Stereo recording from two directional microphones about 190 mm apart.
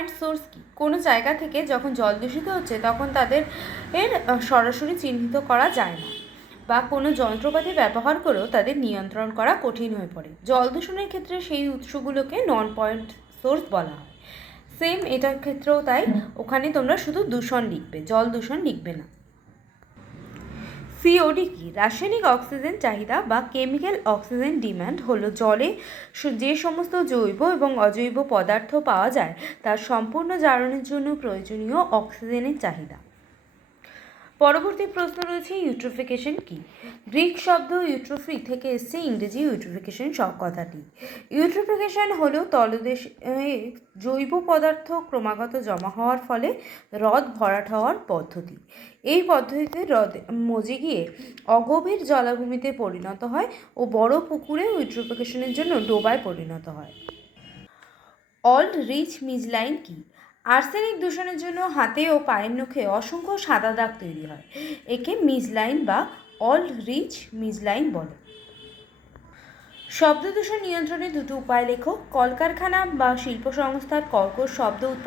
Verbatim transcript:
Source কি? কোনো জায়গা থেকে যখন জল দূষিত হচ্ছে তখন তাদের এর সরাসরি চিহ্নিত করা যায় না বা কোনো যন্ত্রপাতি ব্যবহার করেও তাদের নিয়ন্ত্রণ করা কঠিন হয়ে পড়ে। জল দূষণের ক্ষেত্রে সেই উৎসগুলোকে নন পয়েন্ট সোর্স বলা হয়। সেম এটার ক্ষেত্রেও তাই, ওখানে তোমরা শুধু দূষণ লিখবে, জল দূষণ লিখবে না। সিওডি কি? রাসায়নিক অক্সিজেন চাহিদা বা কেমিক্যাল অক্সিজেন ডিম্যান্ড হলো জলে যে সমস্ত জৈব এবং অজৈব পদার্থ পাওয়া যায় তার সম্পূর্ণ জারণের জন্য প্রয়োজনীয় অক্সিজেনের চাহিদা। পরবর্তী প্রশ্ন রয়েছে ইউট্রোফিকেশন কি? গ্রিক শব্দ ইউট্রোফি থেকে এসছে ইংরেজি ইউট্রোফিকেশন সব কথাটি। ইউট্রোফিকেশন হলো তলদেশে জৈব পদার্থ ক্রমাগত জমা হওয়ার ফলে হ্রদ ভরাট হওয়ার পদ্ধতি। এই পদ্ধতিতে হ্রদ মজে গিয়ে অগভীর জলাভূমিতে পরিণত হয় ও বড় পুকুরে ইউট্রোফিকেশনের জন্য ডোবায় পরিণত হয়। অল্ড রিচ মিজলাইন কি? আর্সেনিক দূষণের জন্য হাতে ও পায়ের নখে অসংখ্য সাদা দাগ তৈরি হয়, একে মিজলাইন বা অল্ড রিচ মিজলাইন বলে। শব্দ দূষণ নিয়ন্ত্রণে দুটো উপায় লেখো। কলকারখানা বা শিল্প সংস্থার কর্কশ শব্দ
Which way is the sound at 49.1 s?
5° right (ahead or behind).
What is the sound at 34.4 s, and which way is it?
A woman's voice, 10° right (ahead or behind).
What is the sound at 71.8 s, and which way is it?
A woman's voice, 5° right (ahead or behind).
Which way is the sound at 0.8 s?
Centre (ahead or behind).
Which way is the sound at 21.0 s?
10° left (ahead or behind).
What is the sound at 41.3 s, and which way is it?
A woman's voice, 10° right (ahead or behind).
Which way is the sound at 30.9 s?
15° right (ahead or behind).